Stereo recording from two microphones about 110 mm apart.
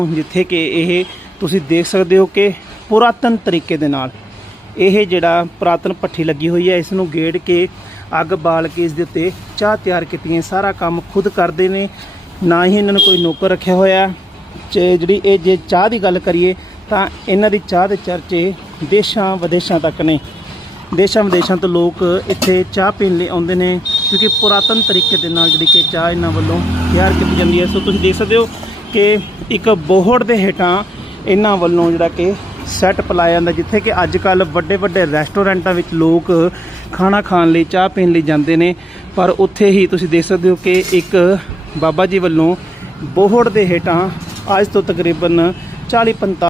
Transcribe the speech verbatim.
ਜਿੱਥੇ ਕਿ ਇਹ ਤੁਸੀਂ ਦੇਖ ਸਕਦੇ ਹੋ ਕਿ ਪੁਰਾਤਨ ਤਰੀਕੇ ਦੇ ਨਾਲ ਇਹ ਜਿਹੜਾ ਪੁਰਾਤਨ ਭੱਠੀ ਲੱਗੀ ਹੋਈ ਹੈ, ਇਸ ਨੂੰ ਗੇੜ ਕੇ ਅੱਗ ਬਾਲ ਕੇ ਇਸ ਦੇ ਉੱਤੇ ਚਾਹ ਤਿਆਰ ਕੀਤੀ ਹੈ। ਸਾਰਾ ਕੰਮ ਖੁਦ ਕਰਦੇ ਨੇ, ਨਾ ਹੀ ਇਹਨਾਂ ਨੇ ਕੋਈ ਨੌਕਰ ਰੱਖਿਆ ਹੋਇਆ। ਜਿਹੜੀ ਇਹ ਜੇ ਚਾਹ ਦੀ ਗੱਲ ਕਰੀਏ ਤਾਂ ਇਹਨਾਂ ਦੀ ਚਾਹ ਦੇ ਚਰਚੇ ਦੇਸ਼ਾਂ ਵਿਦੇਸ਼ਾਂ ਤੱਕ ਨੇ। ਦੇਸ਼ਾਂ ਵਿਦੇਸ਼ਾਂ ਤੋਂ ਲੋਕ ਇੱਥੇ ਚਾਹ ਪੀਣ ਲਈ ਆਉਂਦੇ ਨੇ, ਕਿਉਂਕਿ ਪੁਰਾਤਨ ਤਰੀਕੇ ਦੇ ਨਾਲ ਜਿਹੜੀ ਕਿ ਚਾਹ ਇਹਨਾਂ ਵੱਲੋਂ ਤਿਆਰ ਕੀਤੀ ਜਾਂਦੀ ਹੈ। ਸੋ ਤੁਸੀਂ ਦੇਖ ਸਕਦੇ ਹੋ ਕਿ ਇੱਕ ਬੋਹੜ ਦੇ ਹੇਠਾਂ ਇਹਨਾਂ ਵੱਲੋਂ ਜਿਹੜਾ ਕਿ ਸੈੱਟ ਪਲਾਇਆ ਜਾਂਦਾ, ਜਿੱਥੇ ਕਿ ਅੱਜ ਕੱਲ੍ਹ ਵੱਡੇ ਵੱਡੇ ਰੈਸਟੋਰੈਂਟਾਂ ਵਿੱਚ ਲੋਕ ਖਾਣਾ ਖਾਣ ਲਈ ਚਾਹ ਪੀਣ ਲਈ ਜਾਂਦੇ ਨੇ, ਪਰ ਉੱਥੇ ਹੀ ਤੁਸੀਂ ਦੇਖ ਸਕਦੇ ਹੋ ਕਿ ਇੱਕ ਬਾਬਾ ਜੀ ਵੱਲੋਂ ਬੋਹੜ ਦੇ ਹੇਠਾਂ ਅੱਜ ਤੋਂ ਤਕਰੀਬਨ ਚਾਲੀ ਪੰਤਾਲੀ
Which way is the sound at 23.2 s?
30° left (ahead or behind).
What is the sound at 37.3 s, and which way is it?
Speech, centre (ahead or behind).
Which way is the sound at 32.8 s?
25° left (ahead or behind).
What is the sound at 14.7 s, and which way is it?
Speech, 40° left (ahead or behind).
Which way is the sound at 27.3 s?
55° left (ahead or behind).